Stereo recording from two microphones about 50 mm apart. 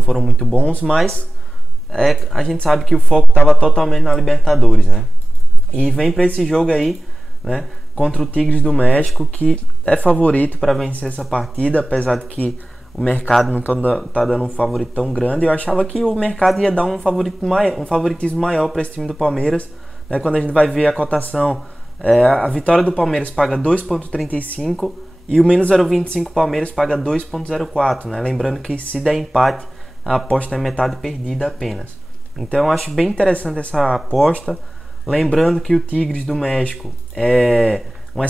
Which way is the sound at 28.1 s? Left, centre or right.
Centre.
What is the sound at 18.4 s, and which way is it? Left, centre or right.
Speech, centre.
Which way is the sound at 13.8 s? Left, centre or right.
Left.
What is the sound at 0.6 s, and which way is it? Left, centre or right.
Speech, left.